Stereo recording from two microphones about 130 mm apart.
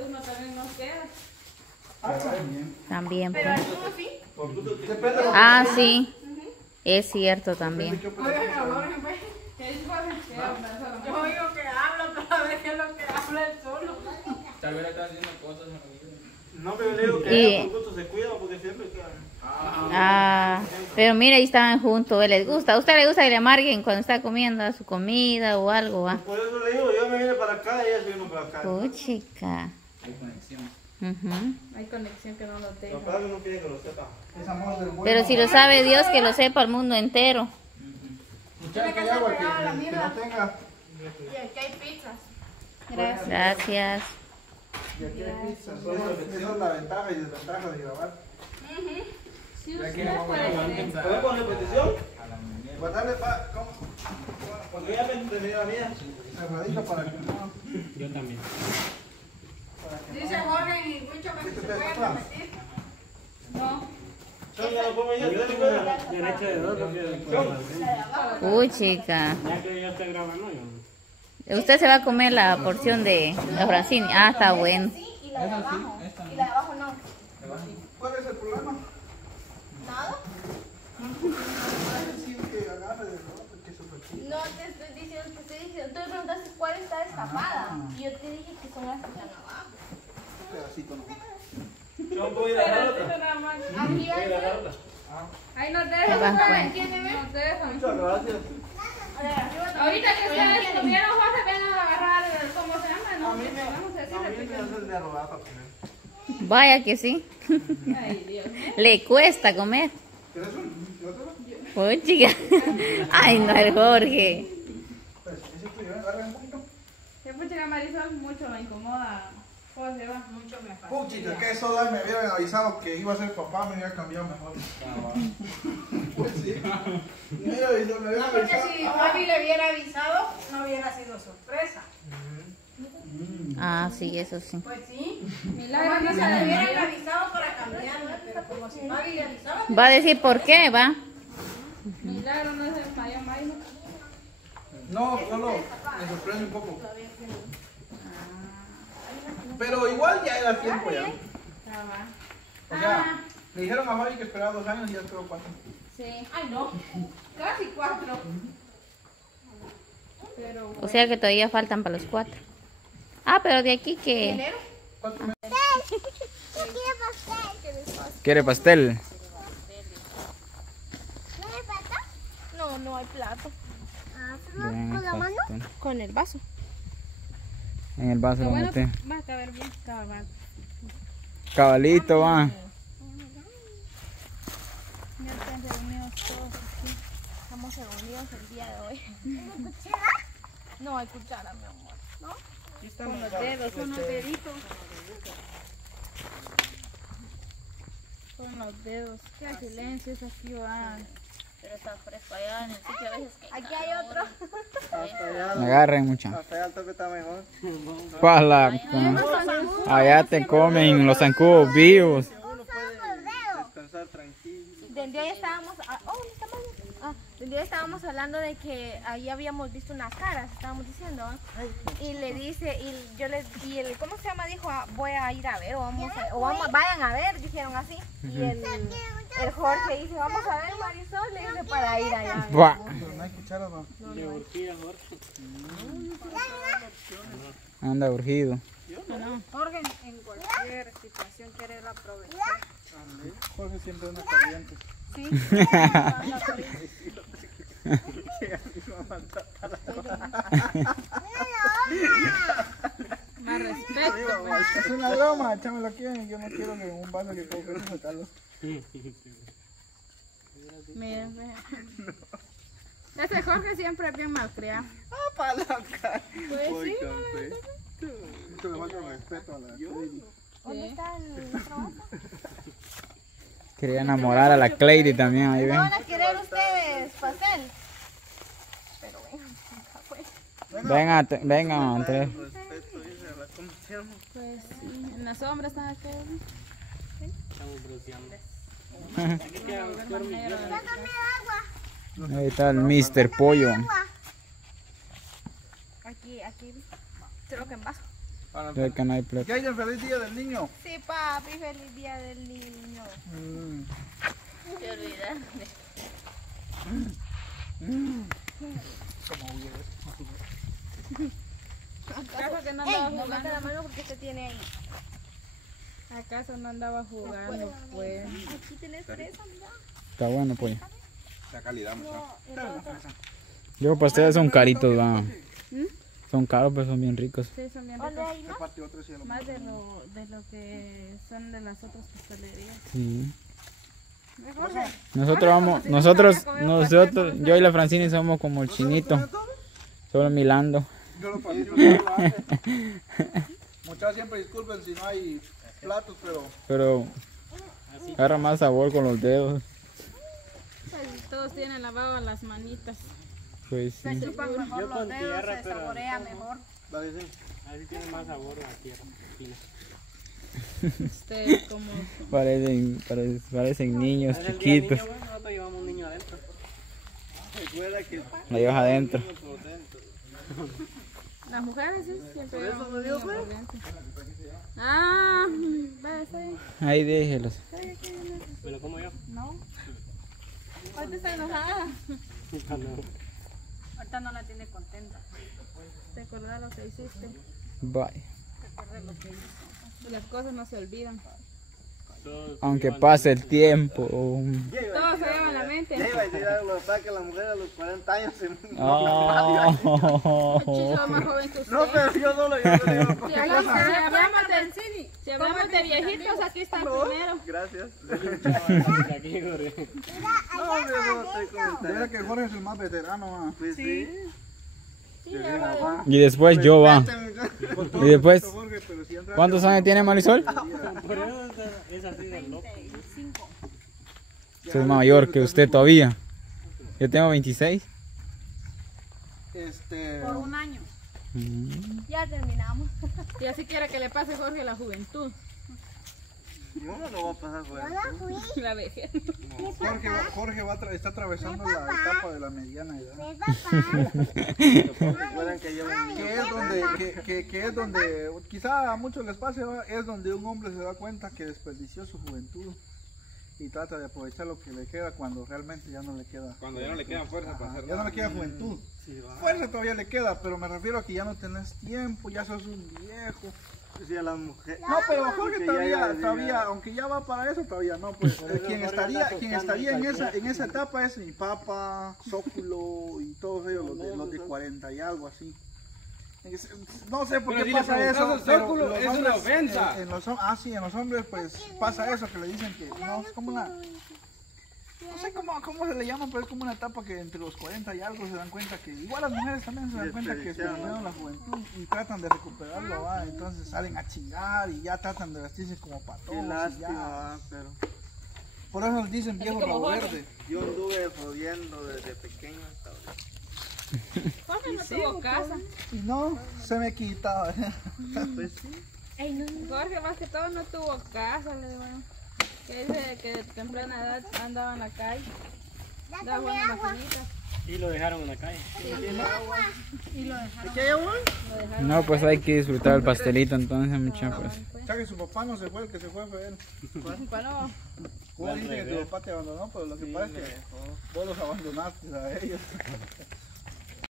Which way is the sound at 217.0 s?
20° right (ahead or behind).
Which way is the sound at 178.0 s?
20° right (ahead or behind).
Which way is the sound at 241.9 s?
20° right (ahead or behind).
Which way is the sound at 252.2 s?
15° right (ahead or behind).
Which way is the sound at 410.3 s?
15° right (ahead or behind).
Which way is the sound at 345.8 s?
30° right (ahead or behind).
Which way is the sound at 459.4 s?
90° right.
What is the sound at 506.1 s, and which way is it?
Speech, 25° right (ahead or behind).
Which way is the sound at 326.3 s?
65° right (ahead or behind).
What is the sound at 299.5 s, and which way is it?
Speech, 5° left (ahead or behind).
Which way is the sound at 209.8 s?
10° right (ahead or behind).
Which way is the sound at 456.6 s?
65° left (ahead or behind).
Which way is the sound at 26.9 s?
15° left (ahead or behind).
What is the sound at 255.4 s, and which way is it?
Speech, 20° right (ahead or behind).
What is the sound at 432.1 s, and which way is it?
Speech, 35° right (ahead or behind).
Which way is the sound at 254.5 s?
20° right (ahead or behind).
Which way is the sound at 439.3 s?
90° right.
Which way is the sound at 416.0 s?
55° right (ahead or behind).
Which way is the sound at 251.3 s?
15° right (ahead or behind).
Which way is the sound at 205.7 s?
25° right (ahead or behind).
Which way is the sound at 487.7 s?
15° right (ahead or behind).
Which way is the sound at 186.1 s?
45° left (ahead or behind).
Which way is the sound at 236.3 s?
25° right (ahead or behind).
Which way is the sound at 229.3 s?
15° right (ahead or behind).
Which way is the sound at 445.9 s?
25° right (ahead or behind).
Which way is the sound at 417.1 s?
10° right (ahead or behind).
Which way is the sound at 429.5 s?
40° right (ahead or behind).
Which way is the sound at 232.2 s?
20° right (ahead or behind).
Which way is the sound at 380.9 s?
30° right (ahead or behind).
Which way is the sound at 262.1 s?
15° right (ahead or behind).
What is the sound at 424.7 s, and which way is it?
Speech, 30° right (ahead or behind).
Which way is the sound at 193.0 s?
50° left (ahead or behind).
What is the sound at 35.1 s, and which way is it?
A woman's voice, 20° left (ahead or behind).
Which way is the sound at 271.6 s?
25° right (ahead or behind).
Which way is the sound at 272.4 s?
15° right (ahead or behind).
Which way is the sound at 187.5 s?
25° right (ahead or behind).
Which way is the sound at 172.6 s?
25° right (ahead or behind).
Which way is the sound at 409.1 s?
35° left (ahead or behind).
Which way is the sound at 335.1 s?
45° right (ahead or behind).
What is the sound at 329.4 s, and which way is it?
Speech, 90° right.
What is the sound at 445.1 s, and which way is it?
A child's voice, 15° right (ahead or behind).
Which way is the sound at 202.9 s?
30° right (ahead or behind).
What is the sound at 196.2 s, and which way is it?
Walk, 15° right (ahead or behind).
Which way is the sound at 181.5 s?
15° right (ahead or behind).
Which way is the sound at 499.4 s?
70° right (ahead or behind).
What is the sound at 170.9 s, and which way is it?
Livestock, 35° left (ahead or behind).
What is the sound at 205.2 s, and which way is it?
Speech, 15° right (ahead or behind).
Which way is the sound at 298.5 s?
30° right (ahead or behind).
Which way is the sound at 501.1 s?
25° right (ahead or behind).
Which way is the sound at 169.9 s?
40° left (ahead or behind).